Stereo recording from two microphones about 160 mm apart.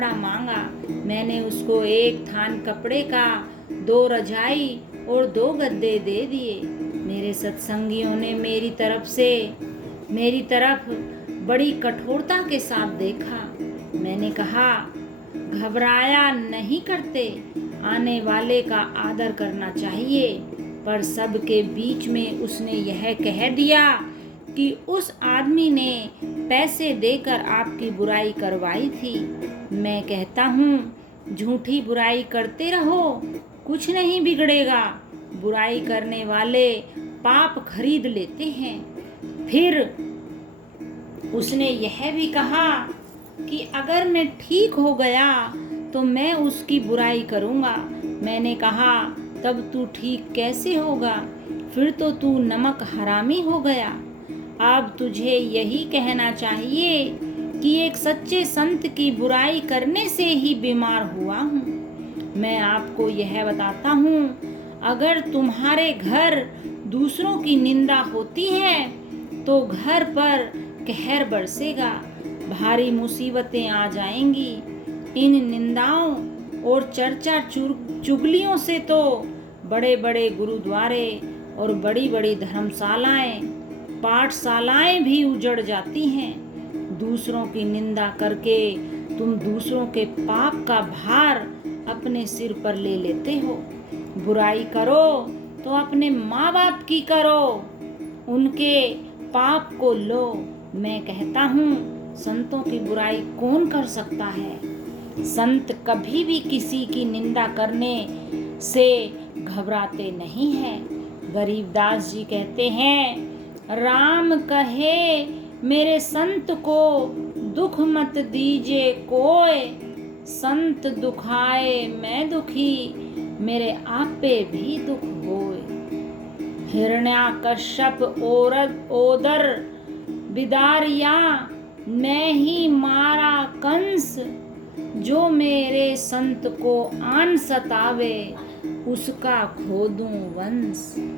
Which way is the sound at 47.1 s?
50° right (ahead or behind).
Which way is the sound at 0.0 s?
55° right (ahead or behind).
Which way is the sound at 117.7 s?
40° right (ahead or behind).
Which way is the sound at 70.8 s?
50° right (ahead or behind).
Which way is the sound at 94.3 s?
50° right (ahead or behind).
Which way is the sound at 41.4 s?
40° right (ahead or behind).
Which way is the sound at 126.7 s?
40° right (ahead or behind).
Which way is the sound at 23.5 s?
65° right (ahead or behind).